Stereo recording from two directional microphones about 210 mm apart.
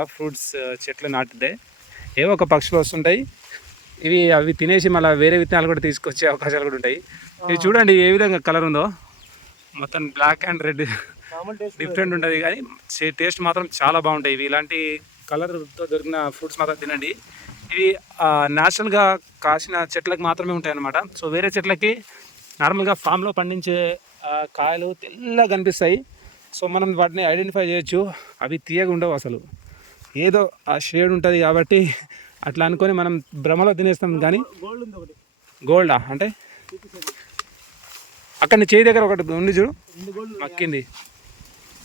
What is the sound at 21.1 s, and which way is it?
Speech, 20° right (ahead or behind).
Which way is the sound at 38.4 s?
25° right (ahead or behind).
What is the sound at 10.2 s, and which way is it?
Speech, 15° right (ahead or behind).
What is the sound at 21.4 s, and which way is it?
Speech, 10° right (ahead or behind).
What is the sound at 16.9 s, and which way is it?
Speech, 5° right (ahead or behind).